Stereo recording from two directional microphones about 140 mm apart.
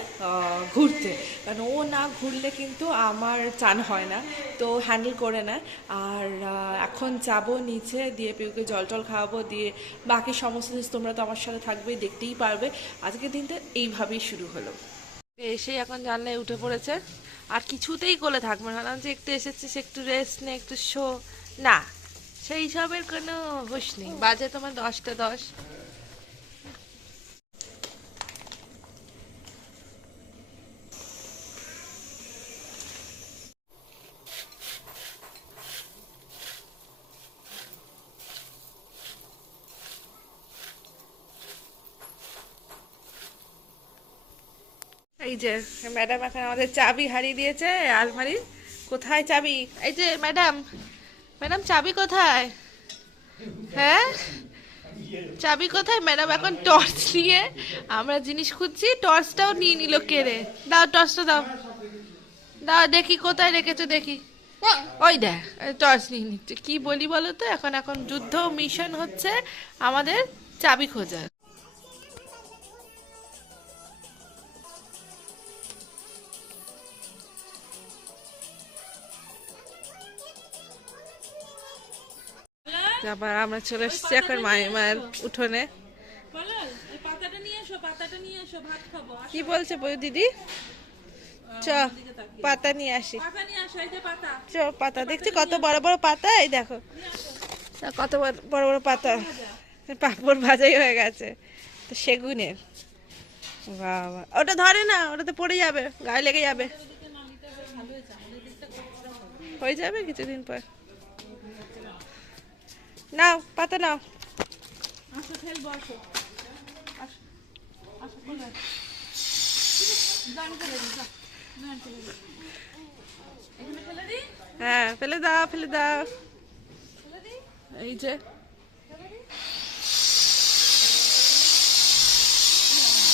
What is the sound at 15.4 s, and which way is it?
Speech, 5° right (ahead or behind).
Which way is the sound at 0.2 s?
50° right (ahead or behind).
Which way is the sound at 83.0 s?
10° right (ahead or behind).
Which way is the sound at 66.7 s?
5° right (ahead or behind).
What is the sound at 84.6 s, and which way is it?
Speech, 20° right (ahead or behind).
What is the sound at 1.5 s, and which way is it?
A woman's voice, 45° right (ahead or behind).